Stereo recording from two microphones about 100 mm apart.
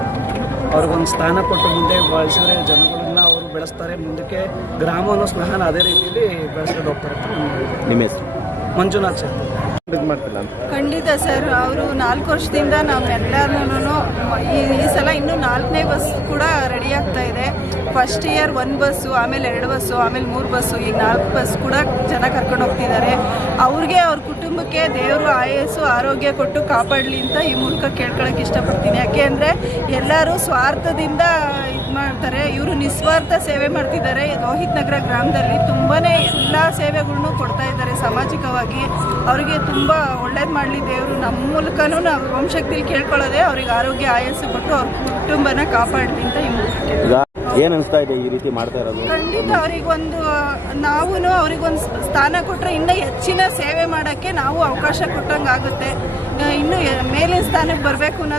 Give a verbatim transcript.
ಅವ್ರಿಗೊಂದು ಸ್ಥಾನ ಕೊಟ್ಟು ಮುಂದೆ ಬಳಸಿದ್ರೆ ಜನಗಳನ್ನ ಅವರು ಬೆಳೆಸ್ತಾರೆ, ಮುಂದಕ್ಕೆ ಗ್ರಾಮವನ್ನು ಸ್ನೇಹನ ಅದೇ ರೀತಿಯಲ್ಲಿ ಬೆಳೆಸ್ಕೊಂಡು ಹೋಗ್ತಾರೆ. ನಿಮ್ಮ ಹೆಸರು? ಮಂಜುನಾಥ್ ಸರ್. ಖಂಡಿತ ಸರ್, ಅವರು ನಾಲ್ಕು ವರ್ಷದಿಂದ ನಾವೆಲ್ಲರೂ ಈ ಸಲ ಇನ್ನೂ ನಾಲ್ಕನೇ ಬಸ್ ಕೂಡ ರೆಡಿ ಆಗ್ತಾ ಇದೆ. ಫಸ್ಟ್ ಇಯರ್ ಒಂದು ಬಸ್ಸು, ಆಮೇಲೆ ಎರಡು ಬಸ್ಸು, ಆಮೇಲೆ ಮೂರು ಬಸ್ಸು, ಈಗ ನಾಲ್ಕು ಬಸ್ ಕೂಡ ಜನ ಕರ್ಕೊಂಡು ಹೋಗ್ತಿದ್ದಾರೆ. ಅವ್ರಿಗೆ ಅವ್ರ ಕುಟುಂಬಕ್ಕೆ ದೇವರು ಆಯಸ್ಸು ಆರೋಗ್ಯ ಕೊಟ್ಟು ಕಾಪಾಡಲಿ ಅಂತ ಈ ಮೂಲಕ ಕೇಳ್ಕೊಳಕ್ಕೆ ಇಷ್ಟಪಡ್ತೀನಿ. ಯಾಕೆ ಅಂದರೆ ಎಲ್ಲರೂ ಸ್ವಾರ್ಥದಿಂದ ಇದು ಮಾಡ್ತಾರೆ, ಇವರು ನಿಸ್ವಾರ್ಥ ಸೇವೆ ಮಾಡ್ತಿದ್ದಾರೆ. ಲೋಹಿತ್ ನಗರ ಗ್ರಾಮದಲ್ಲಿ ತುಂಬಾ ಎಲ್ಲ ಸೇವೆಗಳನ್ನೂ ಕೊಡ್ತಾ ಇದ್ದಾರೆ ಸಾಮಾಜಿಕವಾಗಿ. ಅವರಿಗೆ ತುಂಬ ಒಳ್ಳೇದು ಮಾಡಲಿ ದೇವರು. ನಮ್ಮ ಮೂಲಕನೂ ನಾವು ವಂಶಕ್ತಿಲಿ ಕೇಳ್ಕೊಳ್ಳೋದೆ ಅವ್ರಿಗೆ ಆರೋಗ್ಯ ಆಯಸ್ಸು ಕೊಟ್ಟು ಅವ್ರ ಕುಟುಂಬನ ಕಾಪಾಡಲಿ ಅಂತ ಈ ಮೂಲಕ ಏನು ಅನಿಸ್ತಾ ಇದೆ ಈ ರೀತಿ ಮಾಡ್ತಾ ಇರೋದು? ಖಂಡಿತ ಅವರಿಗೊಂದು ನಾವು ಅವರಿಗೊಂದು ಸ್ಥಾನ ಕೊಟ್ಟರೆ ಇನ್ನೂ ಹೆಚ್ಚಿನ ಸೇವೆ ಮಾಡೋಕ್ಕೆ ನಾವು ಅವಕಾಶ ಕೊಟ್ಟಂಗೆ ಆಗುತ್ತೆ. ಇನ್ನೂ ಮೇಲಿನ ಸ್ಥಾನಕ್ಕೆ ಬರಬೇಕು ಅನ್ನೋದು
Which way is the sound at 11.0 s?
10° left (ahead or behind).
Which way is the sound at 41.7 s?
5° left (ahead or behind).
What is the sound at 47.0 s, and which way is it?
Speech, 20° left (ahead or behind).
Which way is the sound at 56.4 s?
10° left (ahead or behind).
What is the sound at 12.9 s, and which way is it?
Speech, 20° right (ahead or behind).